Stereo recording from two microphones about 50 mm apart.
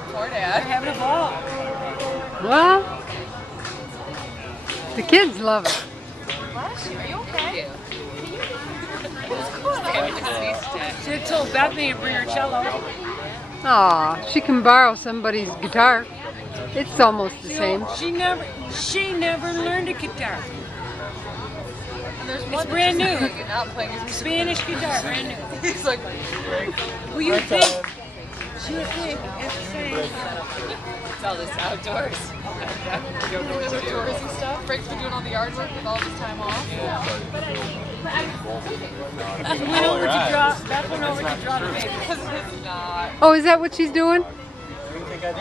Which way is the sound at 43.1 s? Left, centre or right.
Centre.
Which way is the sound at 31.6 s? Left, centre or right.
Centre.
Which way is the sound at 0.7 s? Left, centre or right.
Left.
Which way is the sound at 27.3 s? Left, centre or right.
Left.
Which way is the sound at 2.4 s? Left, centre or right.
Centre.